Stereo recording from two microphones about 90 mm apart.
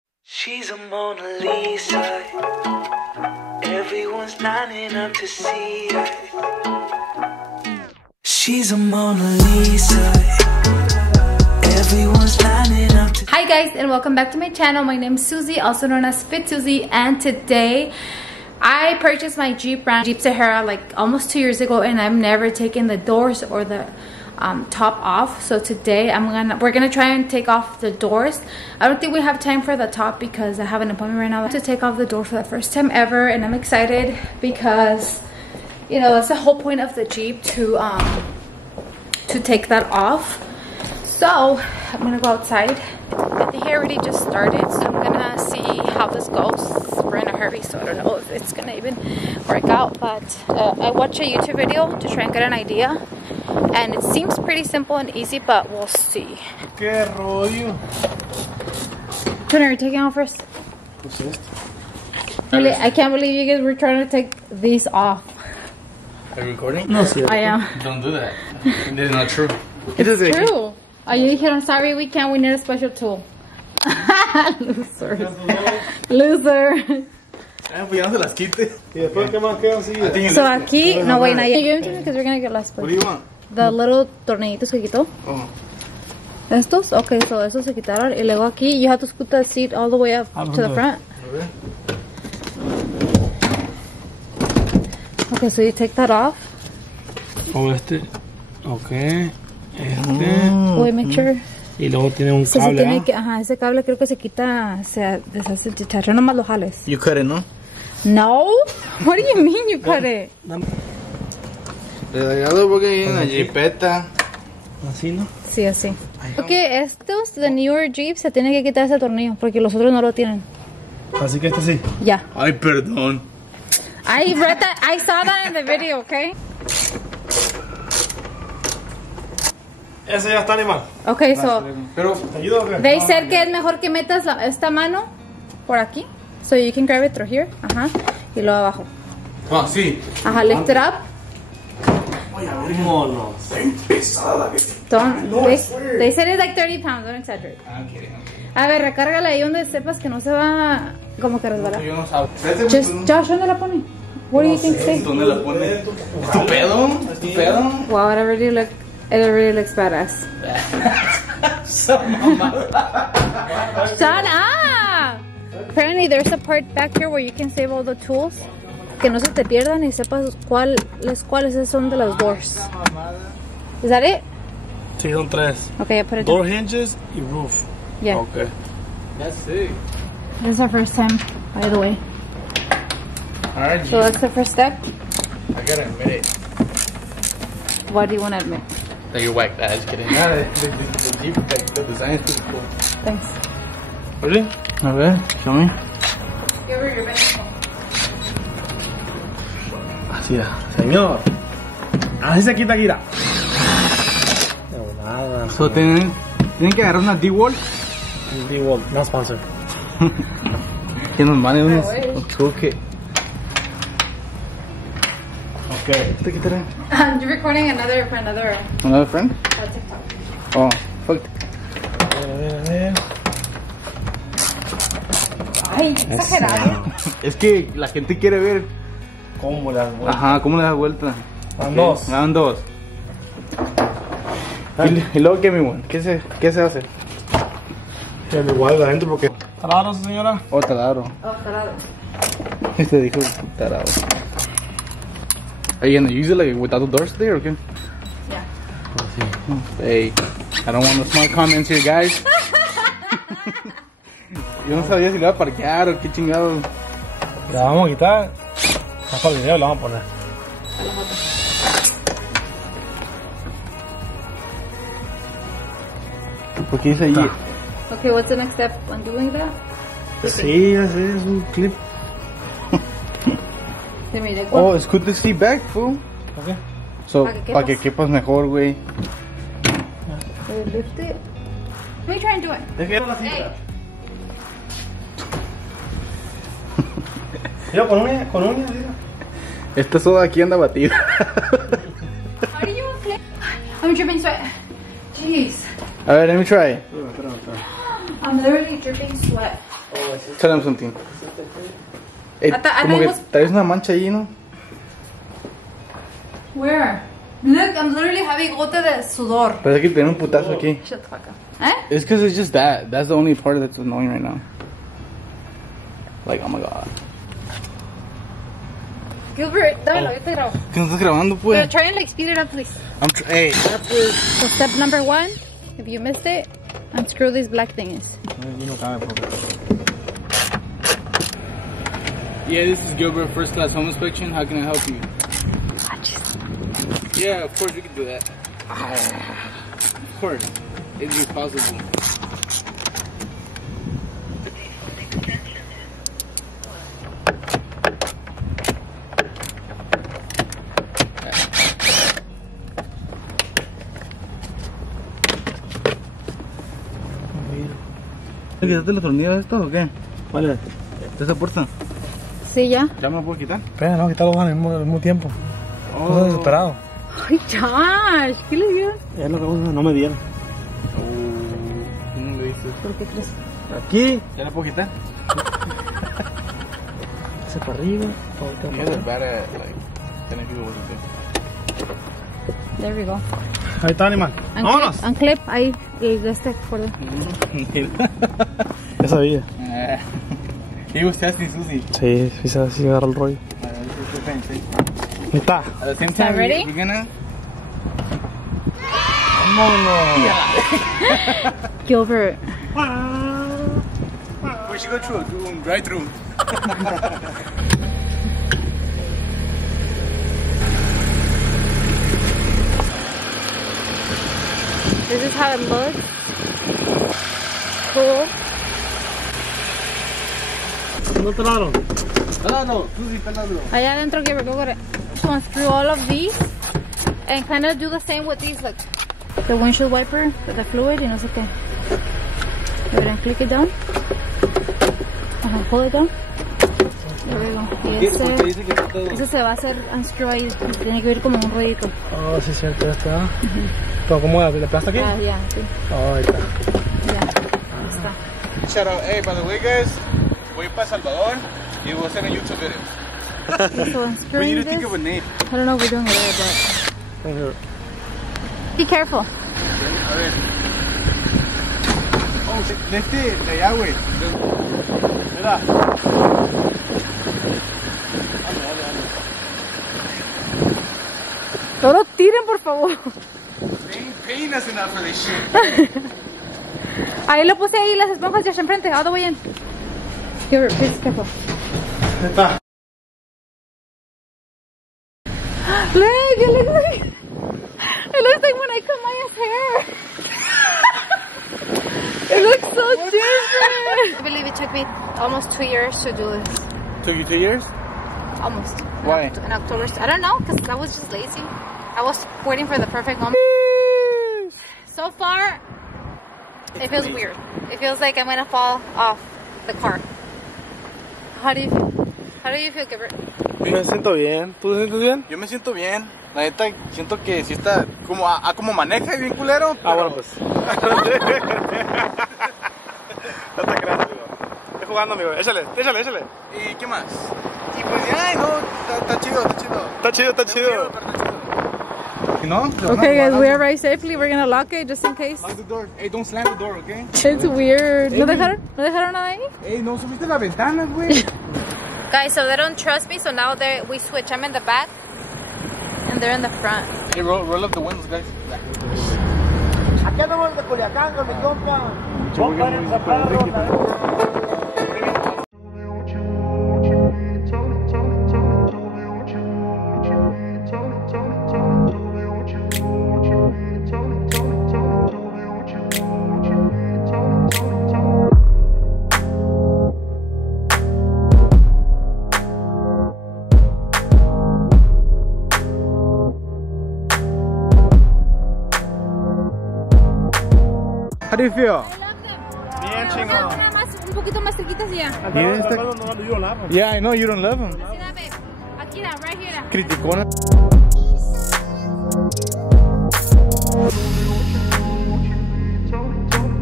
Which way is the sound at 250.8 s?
20° left (ahead or behind).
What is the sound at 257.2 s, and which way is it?
Music, 20° left (ahead or behind).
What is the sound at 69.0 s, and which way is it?
Speech, 20° left (ahead or behind).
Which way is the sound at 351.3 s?
20° right (ahead or behind).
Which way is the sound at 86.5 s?
20° left (ahead or behind).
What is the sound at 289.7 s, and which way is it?
Speech, 15° left (ahead or behind).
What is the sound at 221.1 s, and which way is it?
Speech, 20° left (ahead or behind).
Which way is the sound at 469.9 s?
20° right (ahead or behind).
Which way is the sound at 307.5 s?
20° left (ahead or behind).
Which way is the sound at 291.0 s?
15° right (ahead or behind).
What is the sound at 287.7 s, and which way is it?
Speech, 15° right (ahead or behind).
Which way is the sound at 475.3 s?
20° left (ahead or behind).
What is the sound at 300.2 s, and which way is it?
Speech, 15° left (ahead or behind).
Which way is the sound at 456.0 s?
5° right (ahead or behind).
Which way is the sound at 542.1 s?
15° right (ahead or behind).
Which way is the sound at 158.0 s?
20° right (ahead or behind).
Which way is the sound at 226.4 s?
15° right (ahead or behind).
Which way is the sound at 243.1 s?
20° left (ahead or behind).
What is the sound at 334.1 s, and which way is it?
Speech, 20° left (ahead or behind).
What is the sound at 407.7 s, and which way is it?
Vehicle, 20° right (ahead or behind).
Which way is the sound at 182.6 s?
15° right (ahead or behind).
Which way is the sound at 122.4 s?
5° left (ahead or behind).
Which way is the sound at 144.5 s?
15° left (ahead or behind).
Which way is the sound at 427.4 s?
15° left (ahead or behind).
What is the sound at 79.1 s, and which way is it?
A woman's voice, 20° right (ahead or behind).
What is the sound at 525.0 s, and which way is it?
A woman's voice, 20° right (ahead or behind).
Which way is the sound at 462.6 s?
25° right (ahead or behind).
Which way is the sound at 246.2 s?
20° left (ahead or behind).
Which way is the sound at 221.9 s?
20° right (ahead or behind).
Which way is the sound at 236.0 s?
20° left (ahead or behind).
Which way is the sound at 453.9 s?
30° left (ahead or behind).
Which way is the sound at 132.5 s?
15° left (ahead or behind).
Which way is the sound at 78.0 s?
15° left (ahead or behind).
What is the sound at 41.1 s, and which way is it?
A woman's voice, 20° right (ahead or behind).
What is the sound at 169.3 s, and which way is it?
Speech, 15° left (ahead or behind).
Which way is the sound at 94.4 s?
15° left (ahead or behind).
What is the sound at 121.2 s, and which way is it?
A man's voice, 20° right (ahead or behind).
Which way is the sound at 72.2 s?
25° right (ahead or behind).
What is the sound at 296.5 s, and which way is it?
Speech, 5° right (ahead or behind).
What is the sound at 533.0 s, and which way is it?
Speech, 10° left (ahead or behind).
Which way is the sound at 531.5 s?
15° left (ahead or behind).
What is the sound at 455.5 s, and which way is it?
Speech, 35° left (ahead or behind).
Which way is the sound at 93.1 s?
15° left (ahead or behind).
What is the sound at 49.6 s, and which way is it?
Speech, 10° right (ahead or behind).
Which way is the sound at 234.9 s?
10° left (ahead or behind).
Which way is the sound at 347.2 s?
10° right (ahead or behind).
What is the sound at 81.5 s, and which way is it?
A woman's voice, 20° left (ahead or behind).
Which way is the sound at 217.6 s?
20° left (ahead or behind).